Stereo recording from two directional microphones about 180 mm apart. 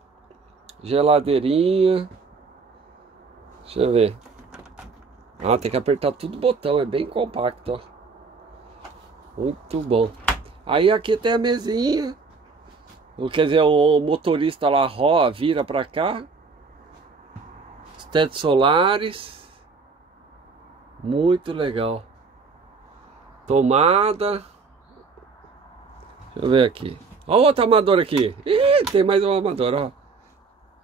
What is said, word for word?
Geladeirinha. Deixa eu ver. Ah, tem que apertar tudo o botão, é bem compacto, ó. Muito bom. Aí aqui tem a mesinha. Quer dizer, o motorista lá roda, vira pra cá. Os tetos solares. Muito legal. Tomada. Deixa eu ver aqui. Olha o outro amador aqui. Ih, tem mais um amador, ó.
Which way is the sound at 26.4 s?
30° right (ahead or behind).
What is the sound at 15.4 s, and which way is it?
Speech, 30° right (ahead or behind).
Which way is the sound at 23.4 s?
40° right (ahead or behind).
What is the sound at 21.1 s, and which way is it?
Speech, 30° right (ahead or behind).